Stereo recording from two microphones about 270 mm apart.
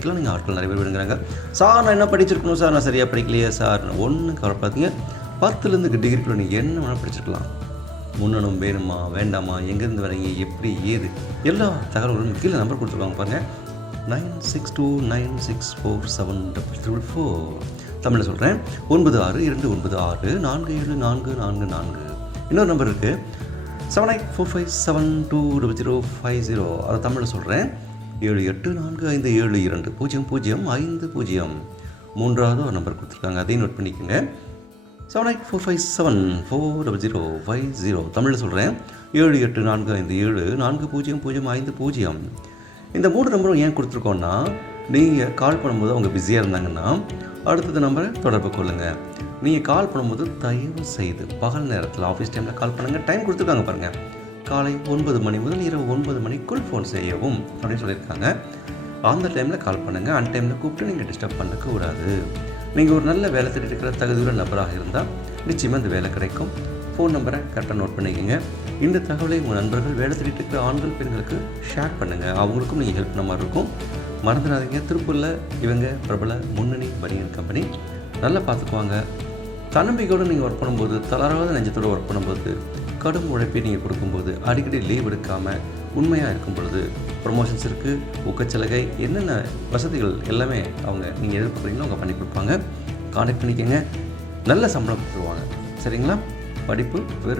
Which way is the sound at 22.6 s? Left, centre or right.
Right.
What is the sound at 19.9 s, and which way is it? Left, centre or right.
Speech, right.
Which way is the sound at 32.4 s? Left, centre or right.
Right.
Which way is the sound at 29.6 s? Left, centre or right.
Right.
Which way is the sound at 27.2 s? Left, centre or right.
Right.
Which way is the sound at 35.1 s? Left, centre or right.
Right.